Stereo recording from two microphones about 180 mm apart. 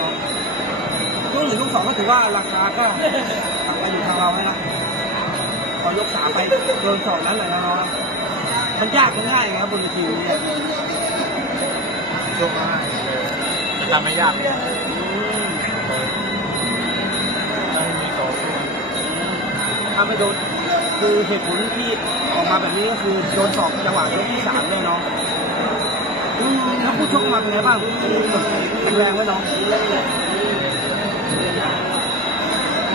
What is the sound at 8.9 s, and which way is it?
Speech, 30° right (ahead or behind).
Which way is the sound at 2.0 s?
30° right (ahead or behind).